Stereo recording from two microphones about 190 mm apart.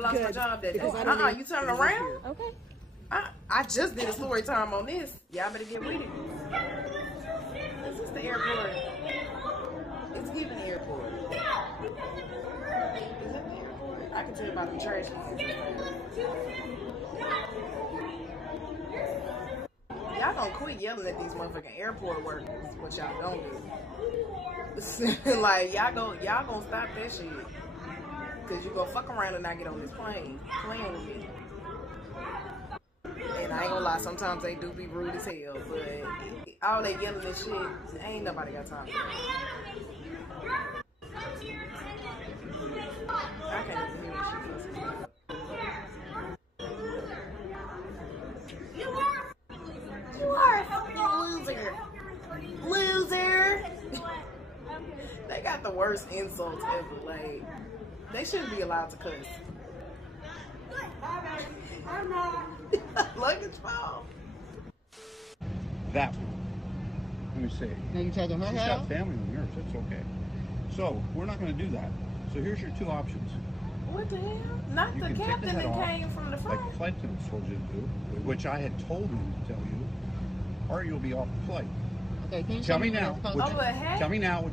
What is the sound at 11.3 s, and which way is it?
Chatter, centre (ahead or behind).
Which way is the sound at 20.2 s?
15° left (ahead or behind).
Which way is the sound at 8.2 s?
Centre (ahead or behind).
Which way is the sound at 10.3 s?
15° left (ahead or behind).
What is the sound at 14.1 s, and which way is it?
Speech, 15° left (ahead or behind).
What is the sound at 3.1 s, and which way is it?
A woman's voice, 5° left (ahead or behind).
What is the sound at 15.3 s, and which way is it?
A woman's voice, centre (ahead or behind).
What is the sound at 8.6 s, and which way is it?
Chatter, centre (ahead or behind).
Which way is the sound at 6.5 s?
Centre (ahead or behind).